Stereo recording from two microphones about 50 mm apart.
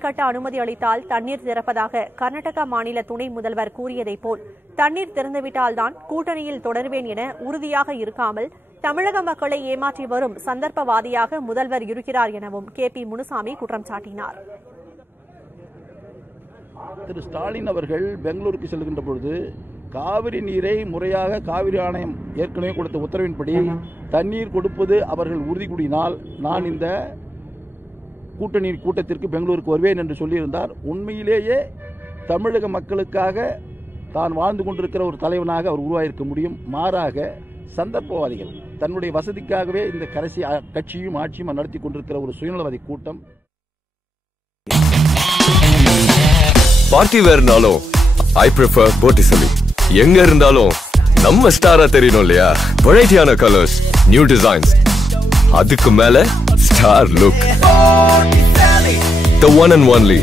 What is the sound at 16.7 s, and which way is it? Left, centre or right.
A man's voice, right.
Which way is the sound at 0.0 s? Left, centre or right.
Right.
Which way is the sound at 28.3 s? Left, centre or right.
Right.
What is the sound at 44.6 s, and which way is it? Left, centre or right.
Music, centre.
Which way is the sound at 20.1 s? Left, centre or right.
Right.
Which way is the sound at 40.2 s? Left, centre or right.
Right.